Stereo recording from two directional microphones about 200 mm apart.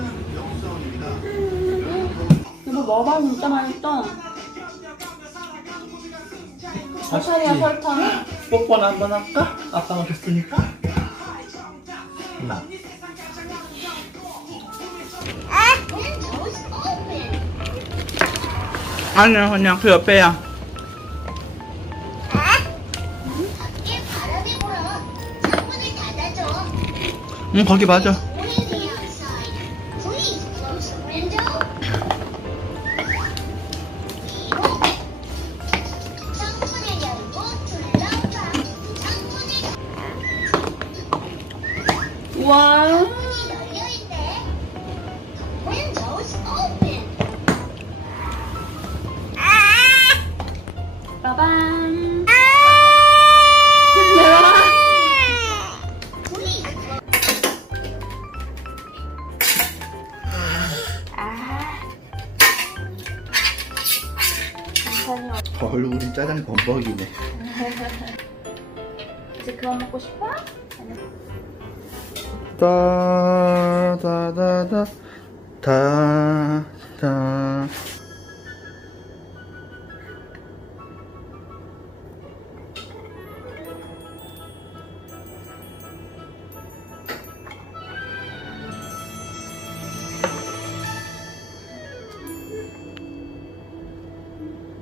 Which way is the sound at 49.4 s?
5° right (ahead or behind).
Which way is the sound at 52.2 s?
5° left (ahead or behind).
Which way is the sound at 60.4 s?
20° left (ahead or behind).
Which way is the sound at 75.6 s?
5° left (ahead or behind).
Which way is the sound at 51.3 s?
50° right (ahead or behind).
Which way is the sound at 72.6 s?
10° left (ahead or behind).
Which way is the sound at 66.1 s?
20° right (ahead or behind).